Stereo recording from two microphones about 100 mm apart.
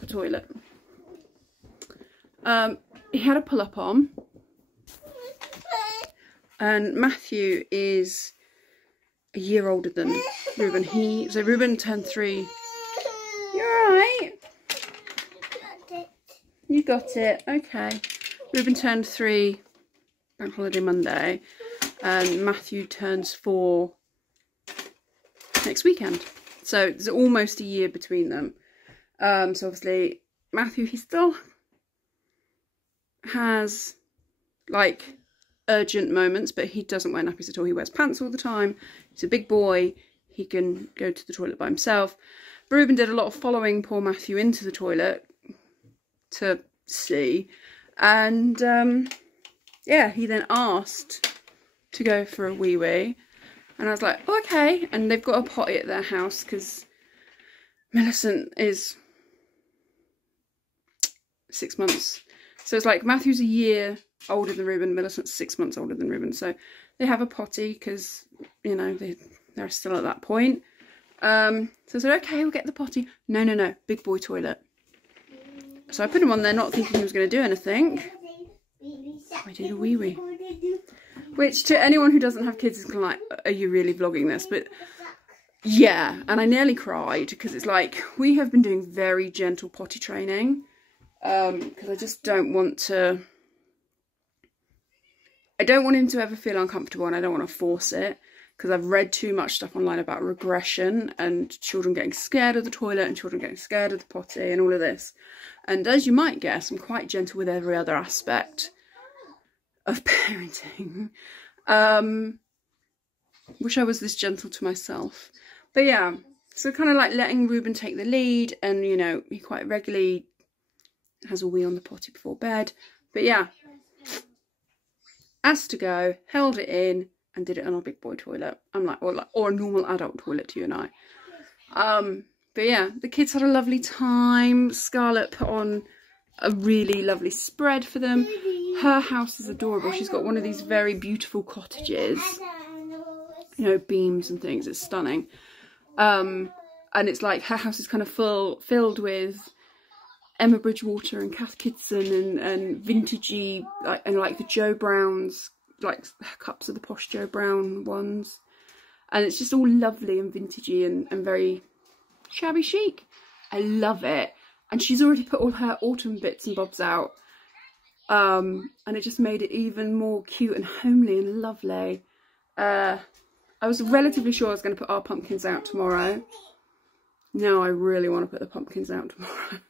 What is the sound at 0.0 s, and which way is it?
Speech, 15° right (ahead or behind).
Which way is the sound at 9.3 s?
15° right (ahead or behind).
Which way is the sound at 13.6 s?
25° right (ahead or behind).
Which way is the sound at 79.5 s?
10° right (ahead or behind).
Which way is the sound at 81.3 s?
25° right (ahead or behind).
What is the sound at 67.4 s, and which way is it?
Speech, 15° right (ahead or behind).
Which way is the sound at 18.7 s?
10° right (ahead or behind).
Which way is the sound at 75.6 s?
5° right (ahead or behind).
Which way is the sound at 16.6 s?
25° right (ahead or behind).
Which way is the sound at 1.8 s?
20° right (ahead or behind).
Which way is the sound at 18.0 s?
25° right (ahead or behind).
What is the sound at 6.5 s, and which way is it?
Speech, 15° right (ahead or behind).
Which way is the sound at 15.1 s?
25° right (ahead or behind).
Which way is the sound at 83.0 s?
15° right (ahead or behind).